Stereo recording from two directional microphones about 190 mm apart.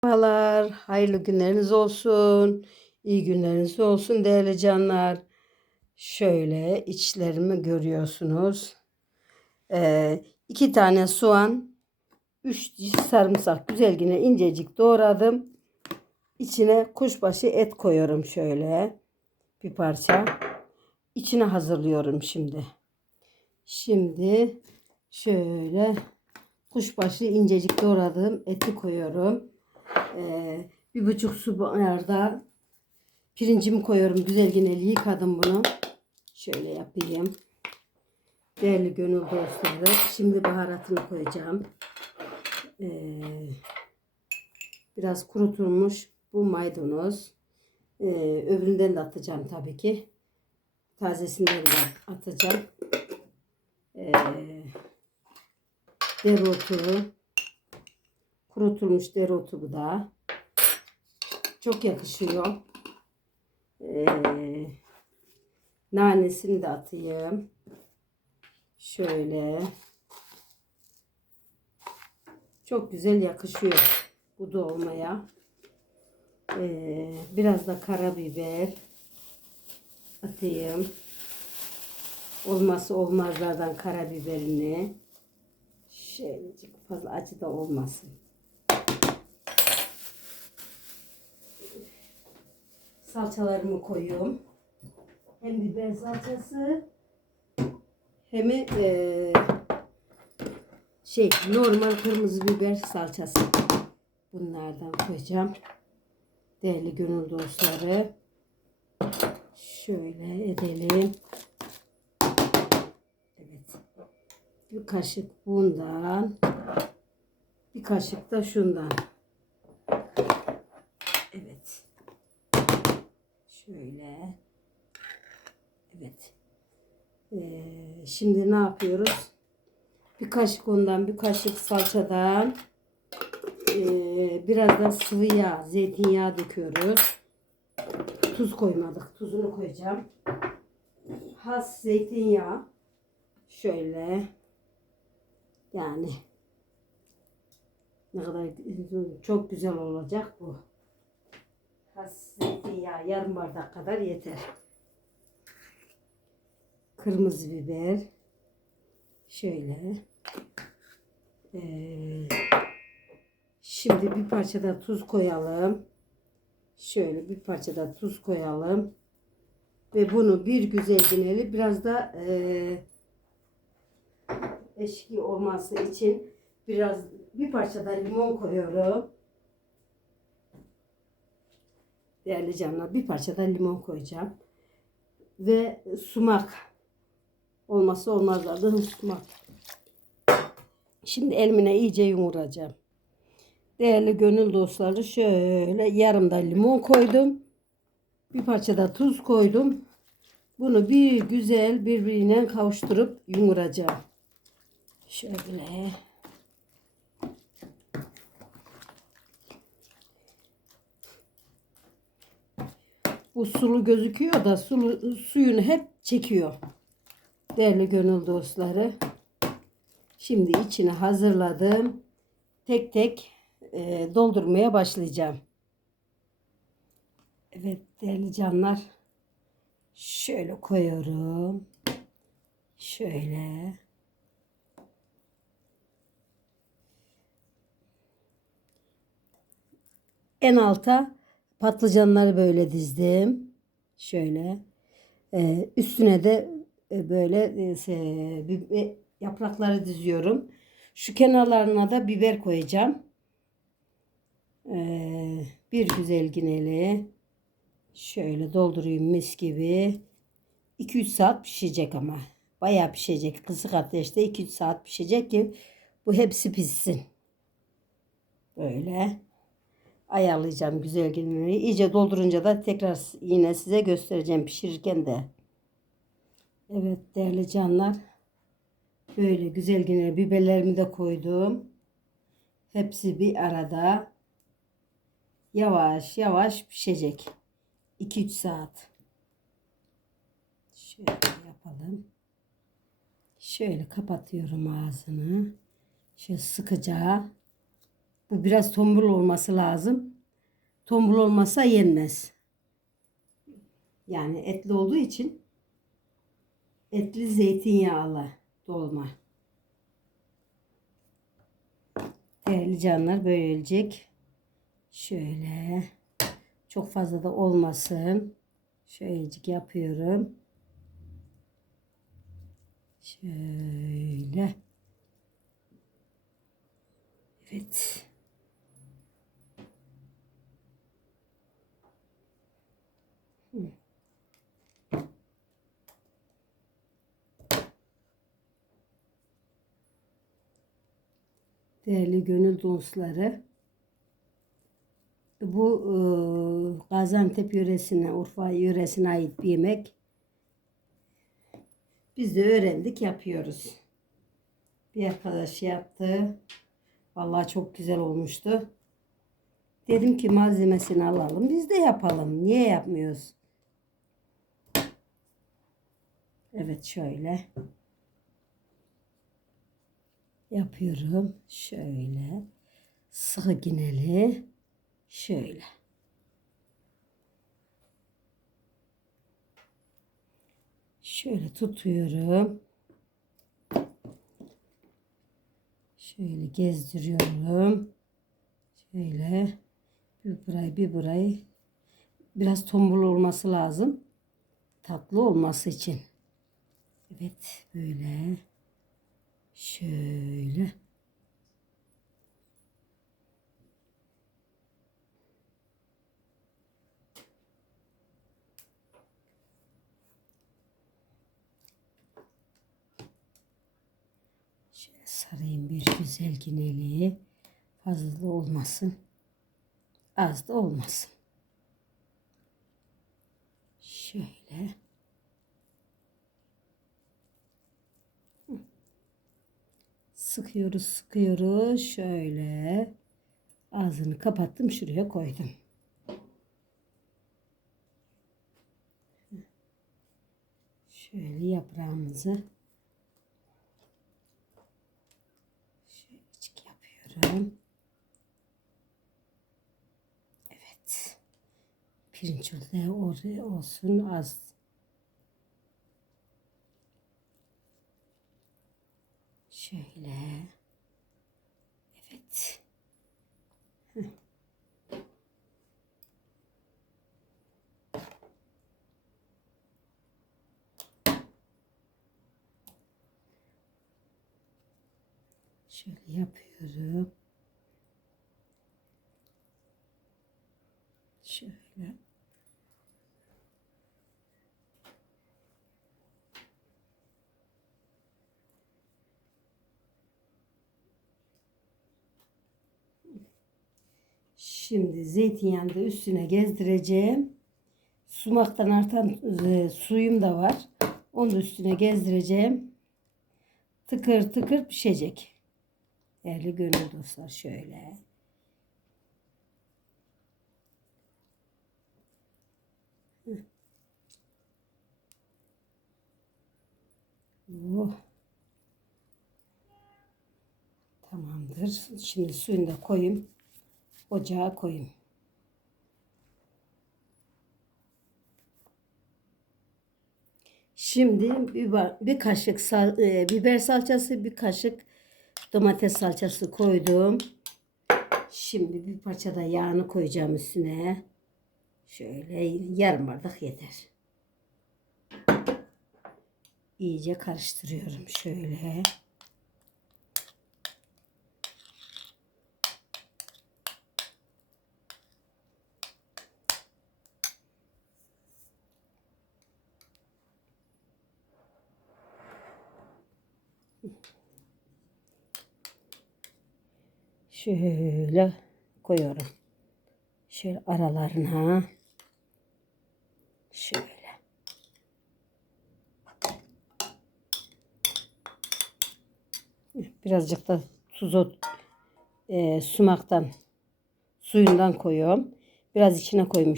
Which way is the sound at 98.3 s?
25° right (ahead or behind).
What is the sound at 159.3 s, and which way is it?
Speech, 25° right (ahead or behind).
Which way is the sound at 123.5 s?
15° right (ahead or behind).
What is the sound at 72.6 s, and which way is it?
Speech, 15° right (ahead or behind).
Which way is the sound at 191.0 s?
30° right (ahead or behind).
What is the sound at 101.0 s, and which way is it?
Speech, 25° right (ahead or behind).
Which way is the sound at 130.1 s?
20° right (ahead or behind).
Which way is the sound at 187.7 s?
20° right (ahead or behind).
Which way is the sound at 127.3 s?
15° right (ahead or behind).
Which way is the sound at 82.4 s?
Centre (ahead or behind).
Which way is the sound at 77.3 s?
10° right (ahead or behind).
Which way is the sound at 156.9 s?
10° right (ahead or behind).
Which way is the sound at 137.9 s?
20° right (ahead or behind).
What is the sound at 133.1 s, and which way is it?
Dishes, 15° right (ahead or behind).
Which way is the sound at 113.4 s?
25° right (ahead or behind).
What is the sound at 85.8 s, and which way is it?
Speech, 10° right (ahead or behind).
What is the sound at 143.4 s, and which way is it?
Speech, 15° right (ahead or behind).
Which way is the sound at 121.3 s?
5° right (ahead or behind).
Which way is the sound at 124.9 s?
25° right (ahead or behind).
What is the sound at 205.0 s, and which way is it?
Speech, 25° right (ahead or behind).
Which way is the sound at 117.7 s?
15° right (ahead or behind).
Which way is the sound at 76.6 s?
5° left (ahead or behind).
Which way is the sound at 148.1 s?
10° right (ahead or behind).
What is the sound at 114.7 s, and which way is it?
Speech, 25° right (ahead or behind).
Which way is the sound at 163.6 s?
Centre (ahead or behind).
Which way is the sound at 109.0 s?
20° right (ahead or behind).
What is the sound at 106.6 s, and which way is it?
Speech, 25° right (ahead or behind).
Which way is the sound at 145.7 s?
20° right (ahead or behind).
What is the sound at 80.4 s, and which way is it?
Speech, 5° left (ahead or behind).